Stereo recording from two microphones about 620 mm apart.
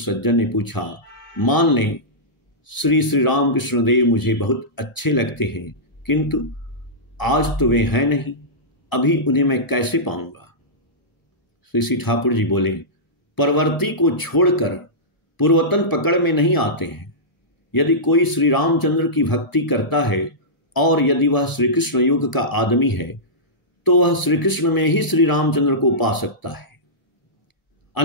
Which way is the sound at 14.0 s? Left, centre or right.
Left.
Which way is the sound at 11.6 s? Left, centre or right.
Left.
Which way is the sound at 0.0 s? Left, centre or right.
Left.